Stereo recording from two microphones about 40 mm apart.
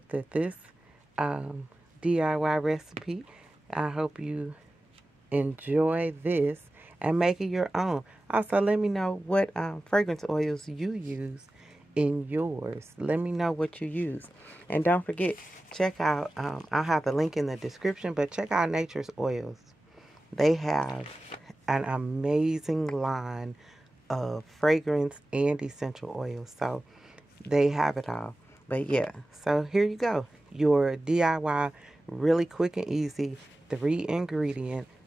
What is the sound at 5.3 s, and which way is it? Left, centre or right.
Speech, right.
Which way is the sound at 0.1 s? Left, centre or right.
Right.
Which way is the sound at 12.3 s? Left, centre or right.
Right.